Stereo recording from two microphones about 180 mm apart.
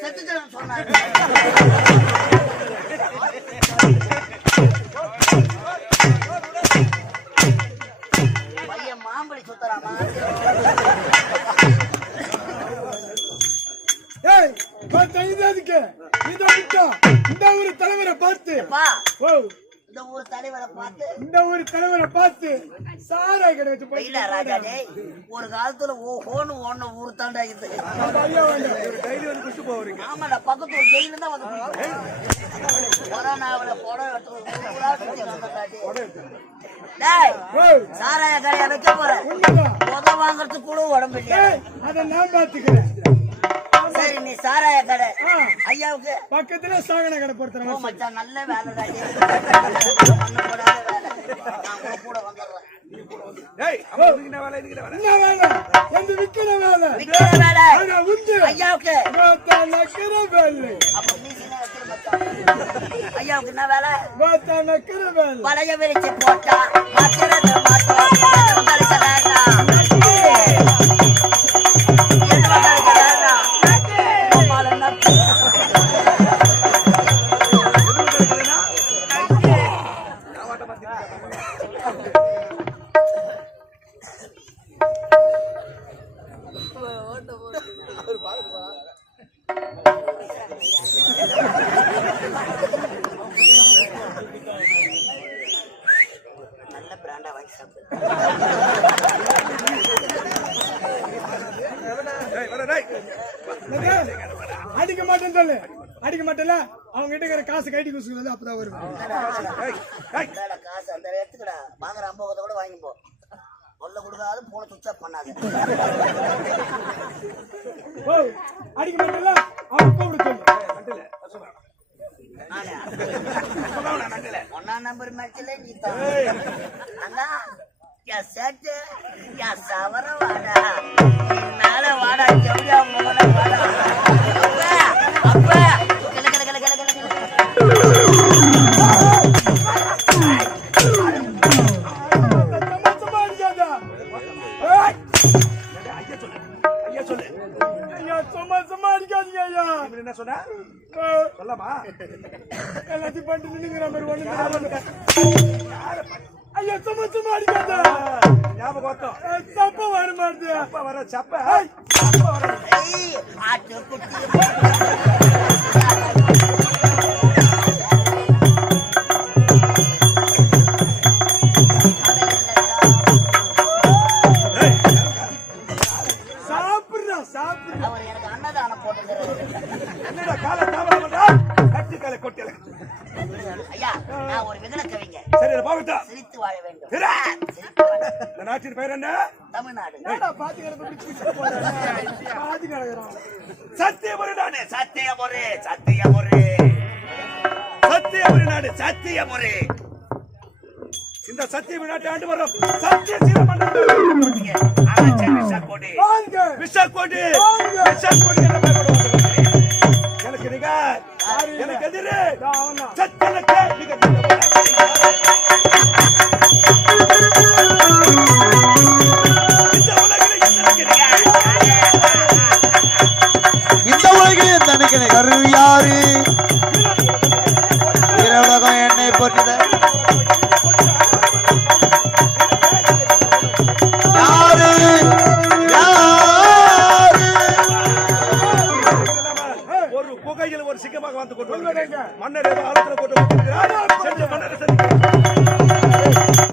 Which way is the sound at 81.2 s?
Centre (ahead or behind).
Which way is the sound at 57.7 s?
60° right (ahead or behind).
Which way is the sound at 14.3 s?
65° right (ahead or behind).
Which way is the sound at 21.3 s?
55° right (ahead or behind).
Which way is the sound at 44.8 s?
10° right (ahead or behind).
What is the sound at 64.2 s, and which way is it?
Speech, 60° right (ahead or behind).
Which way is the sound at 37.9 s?
10° right (ahead or behind).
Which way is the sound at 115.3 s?
40° right (ahead or behind).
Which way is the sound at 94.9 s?
15° left (ahead or behind).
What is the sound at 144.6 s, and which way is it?
Music, 10° right (ahead or behind).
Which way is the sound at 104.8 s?
55° right (ahead or behind).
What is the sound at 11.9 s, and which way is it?
Chatter, centre (ahead or behind).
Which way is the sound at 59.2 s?
60° right (ahead or behind).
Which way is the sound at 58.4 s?
10° right (ahead or behind).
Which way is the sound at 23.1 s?
55° right (ahead or behind).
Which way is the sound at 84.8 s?
Centre (ahead or behind).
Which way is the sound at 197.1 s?
5° left (ahead or behind).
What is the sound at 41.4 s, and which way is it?
A man's voice, 60° right (ahead or behind).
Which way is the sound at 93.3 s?
25° left (ahead or behind).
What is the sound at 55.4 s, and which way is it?
Speech, centre (ahead or behind).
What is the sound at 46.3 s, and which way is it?
Speech, 55° right (ahead or behind).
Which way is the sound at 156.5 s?
10° right (ahead or behind).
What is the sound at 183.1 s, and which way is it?
Speech, 10° right (ahead or behind).